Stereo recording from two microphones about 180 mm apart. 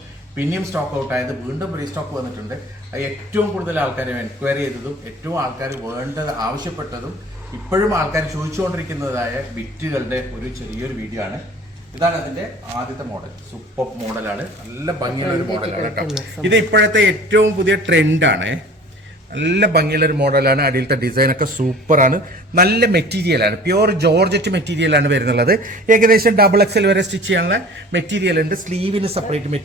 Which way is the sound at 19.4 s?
75° right (ahead or behind).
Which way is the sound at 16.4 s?
85° right.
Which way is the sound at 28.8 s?
30° right (ahead or behind).